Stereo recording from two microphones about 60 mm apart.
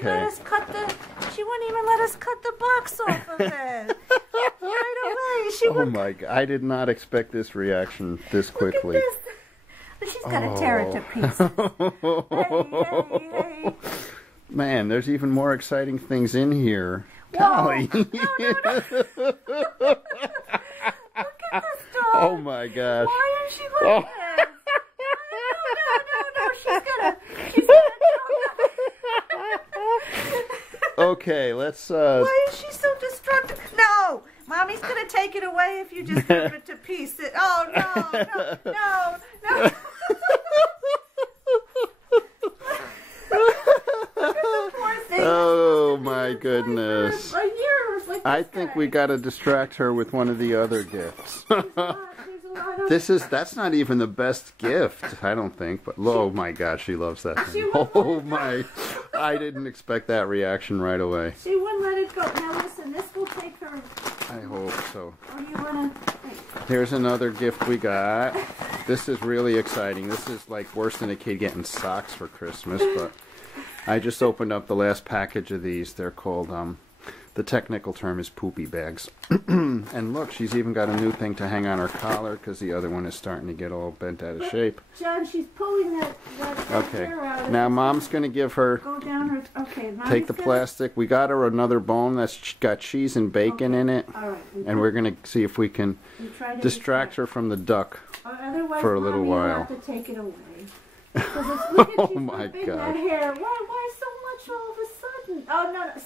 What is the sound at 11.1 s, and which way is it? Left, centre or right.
Speech, left.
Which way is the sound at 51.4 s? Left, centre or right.
Centre.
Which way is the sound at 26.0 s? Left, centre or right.
Right.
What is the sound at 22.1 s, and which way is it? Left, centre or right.
Speech, left.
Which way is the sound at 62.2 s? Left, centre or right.
Left.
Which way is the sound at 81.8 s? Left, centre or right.
Left.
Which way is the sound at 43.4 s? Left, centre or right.
Centre.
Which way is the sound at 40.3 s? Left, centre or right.
Centre.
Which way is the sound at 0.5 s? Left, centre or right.
Centre.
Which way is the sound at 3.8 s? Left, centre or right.
Centre.